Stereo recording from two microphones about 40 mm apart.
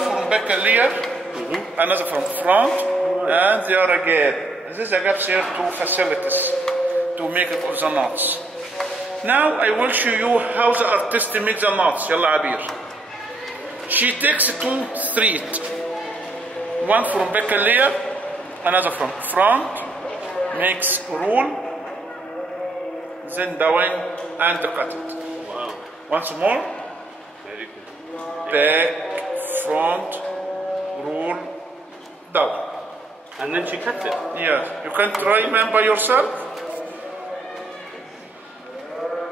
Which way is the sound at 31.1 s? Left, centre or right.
Right.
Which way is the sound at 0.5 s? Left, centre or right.
Right.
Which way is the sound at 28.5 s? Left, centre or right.
Right.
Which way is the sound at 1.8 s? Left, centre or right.
Right.